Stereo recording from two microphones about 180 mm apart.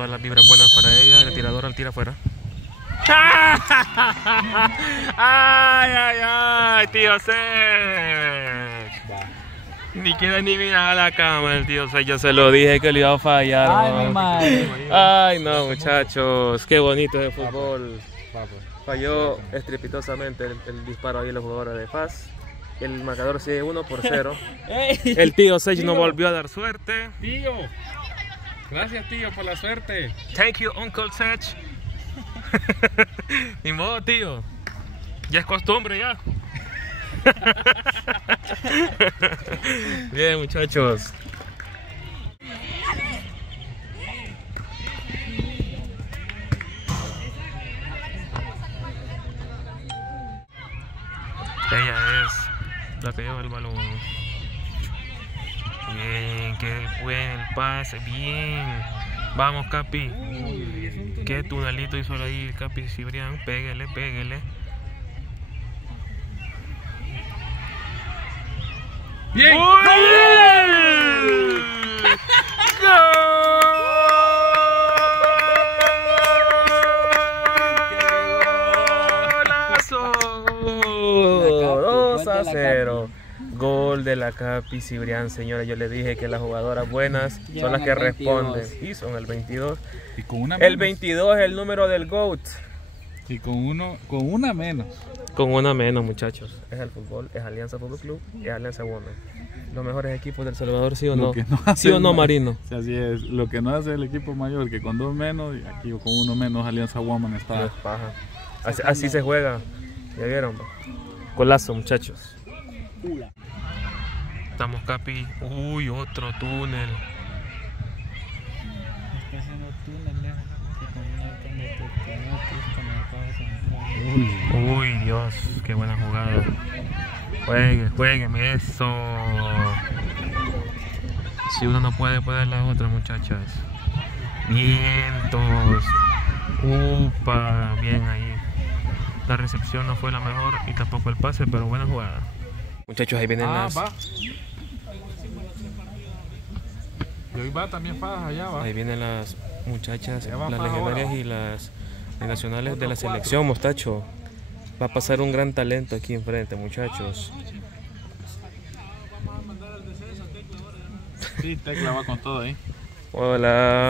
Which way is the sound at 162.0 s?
40° left (ahead or behind).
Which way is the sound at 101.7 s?
40° left (ahead or behind).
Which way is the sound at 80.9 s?
45° left (ahead or behind).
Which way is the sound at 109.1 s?
5° left (ahead or behind).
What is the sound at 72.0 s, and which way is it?
Snicker, 65° left (ahead or behind).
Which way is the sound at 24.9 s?
60° left (ahead or behind).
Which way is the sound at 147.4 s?
20° left (ahead or behind).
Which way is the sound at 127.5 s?
10° left (ahead or behind).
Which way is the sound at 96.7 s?
15° left (ahead or behind).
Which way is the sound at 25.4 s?
25° left (ahead or behind).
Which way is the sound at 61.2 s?
5° left (ahead or behind).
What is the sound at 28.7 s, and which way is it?
Speech, 70° left (ahead or behind).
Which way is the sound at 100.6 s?
60° left (ahead or behind).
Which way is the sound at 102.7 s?
Centre (ahead or behind).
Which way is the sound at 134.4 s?
20° left (ahead or behind).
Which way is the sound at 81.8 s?
15° left (ahead or behind).